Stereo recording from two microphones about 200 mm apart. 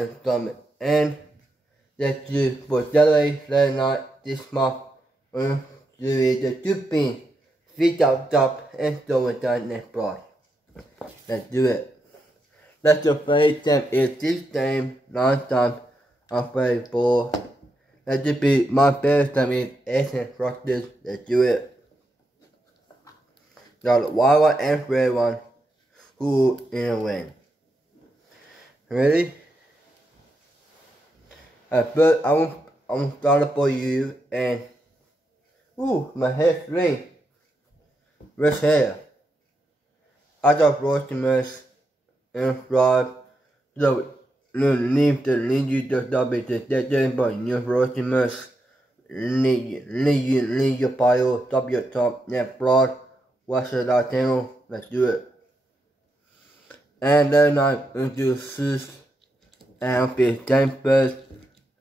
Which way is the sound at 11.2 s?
15° left (ahead or behind).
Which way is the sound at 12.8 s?
20° left (ahead or behind).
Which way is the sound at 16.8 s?
20° left (ahead or behind).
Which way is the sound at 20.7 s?
5° left (ahead or behind).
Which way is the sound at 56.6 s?
10° left (ahead or behind).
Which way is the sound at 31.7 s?
10° left (ahead or behind).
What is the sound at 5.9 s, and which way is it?
Speech, 20° left (ahead or behind).